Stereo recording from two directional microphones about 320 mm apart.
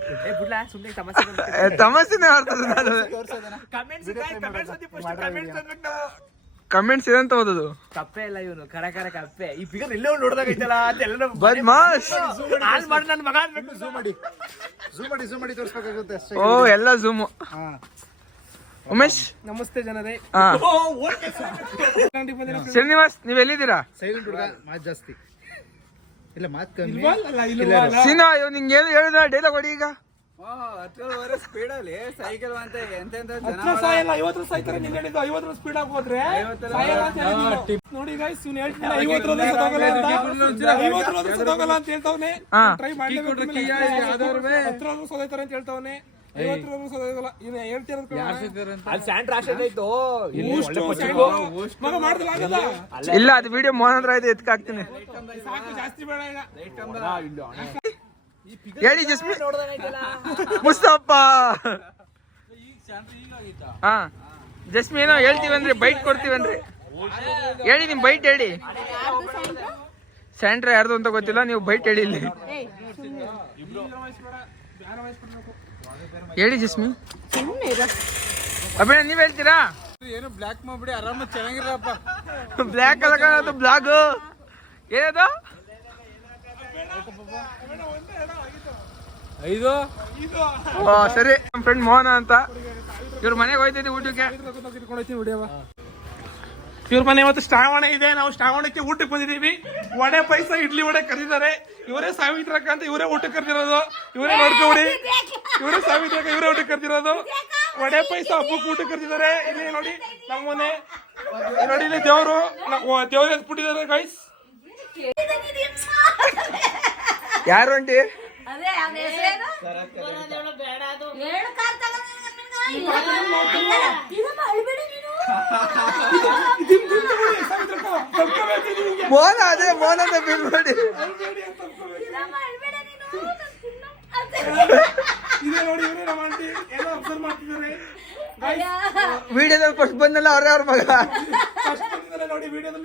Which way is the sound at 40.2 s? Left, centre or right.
Left.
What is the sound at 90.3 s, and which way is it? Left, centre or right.
A man's voice, left.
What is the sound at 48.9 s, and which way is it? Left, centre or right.
Speech, centre.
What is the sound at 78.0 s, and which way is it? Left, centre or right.
Speech, left.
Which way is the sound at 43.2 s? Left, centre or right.
Left.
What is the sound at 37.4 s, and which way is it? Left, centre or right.
Speech, centre.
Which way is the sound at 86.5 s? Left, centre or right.
Left.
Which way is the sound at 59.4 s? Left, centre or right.
Centre.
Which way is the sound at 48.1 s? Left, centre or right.
Left.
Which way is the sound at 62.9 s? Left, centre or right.
Left.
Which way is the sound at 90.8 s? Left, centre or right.
Centre.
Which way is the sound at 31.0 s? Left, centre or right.
Centre.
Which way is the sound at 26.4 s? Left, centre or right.
Left.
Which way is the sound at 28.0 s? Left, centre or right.
Centre.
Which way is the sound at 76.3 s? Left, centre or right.
Centre.